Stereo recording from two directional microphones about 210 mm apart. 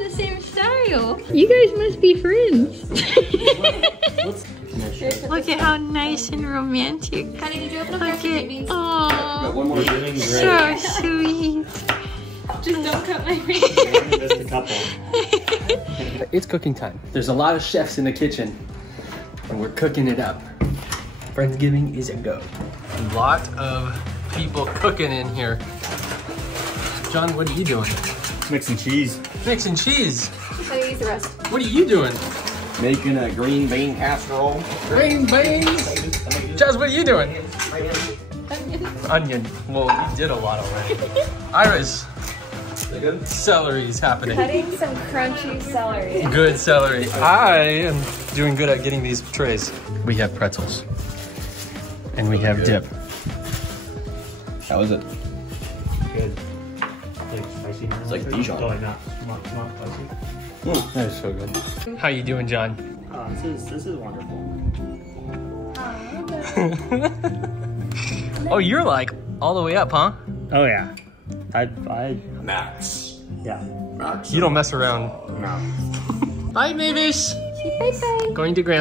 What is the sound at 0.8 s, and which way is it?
Speech, 5° right (ahead or behind).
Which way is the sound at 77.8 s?
20° right (ahead or behind).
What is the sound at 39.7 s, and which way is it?
Speech, 10° right (ahead or behind).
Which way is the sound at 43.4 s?
15° left (ahead or behind).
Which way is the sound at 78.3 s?
5° right (ahead or behind).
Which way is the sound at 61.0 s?
Centre (ahead or behind).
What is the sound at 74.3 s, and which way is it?
Speech, 15° right (ahead or behind).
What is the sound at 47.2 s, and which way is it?
Speech, 10° right (ahead or behind).